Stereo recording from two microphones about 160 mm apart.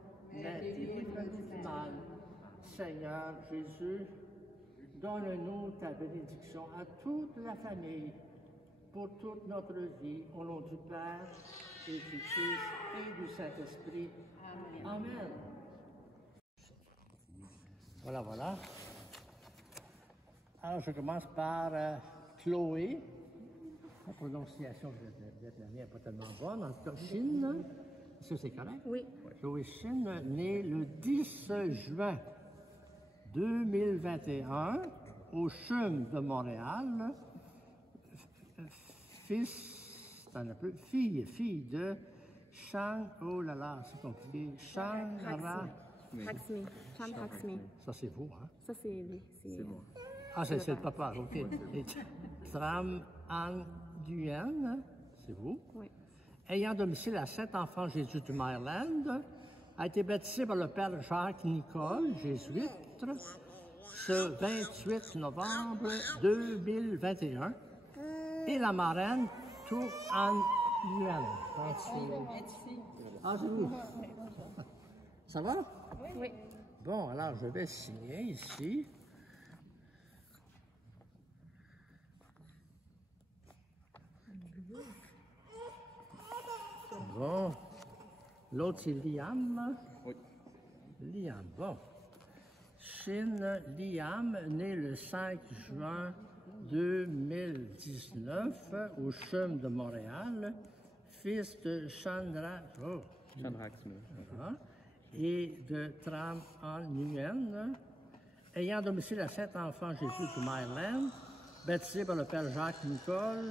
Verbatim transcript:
mais difficilement. Seigneur Jésus, donne-nous ta bénédiction à toute la famille, pour toute notre vie, au nom du Père, et du Fils, et du Saint-Esprit. Amen. Amen. Voilà, voilà. Alors, je commence par euh, Chloé. La prononciation vietnamienne n'est pas tellement bonne. En tout cas, Shin, est-ce que c'est correct? Oui. Chloé Shin, née le dix juin deux mille vingt et un au C H U M de Montréal, fils, un peu, fille, fille de Shang, oh là là, c'est compliqué, Shang Ra. Praxmi. Shang Praxmi. Ça c'est vous, hein? Ça c'est lui. C'est bon. Ah, c'est le papa, ok. Et Tram An Nguyen, c'est vous? Oui. Ayant domicile à Saint-Enfant-Jésus du Maryland, a été baptisé par le père Jacques Nicole, jésuite, ce vingt-huit novembre deux mille vingt et un, et la marraine Tu An Nguyen. Ah, c'est vous? Ça va? Oui. Bon, alors je vais signer ici. Bon. L'autre, c'est Liam. Oui. Liam, bon. Shin Liam, né le cinq juin deux mille dix-neuf au C H U M de Montréal, fils de Chandra, oh, Chandraxmi, et de Tram An Nguyen, ayant domicile à Saint-Enfant-Jésus du Maryland, baptisé par le père Jacques Nicole.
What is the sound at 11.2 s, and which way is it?
Speech, 20° left (ahead or behind).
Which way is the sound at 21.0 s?
10° right (ahead or behind).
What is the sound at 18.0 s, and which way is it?
A man's voice, centre (ahead or behind).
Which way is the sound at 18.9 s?
Centre (ahead or behind).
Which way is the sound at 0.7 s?
75° left (ahead or behind).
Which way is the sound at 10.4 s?
Centre (ahead or behind).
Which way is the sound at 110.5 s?
Centre (ahead or behind).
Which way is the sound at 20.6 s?
15° right (ahead or behind).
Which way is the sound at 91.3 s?
5° right (ahead or behind).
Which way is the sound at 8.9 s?
25° right (ahead or behind).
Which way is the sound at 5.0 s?
15° right (ahead or behind).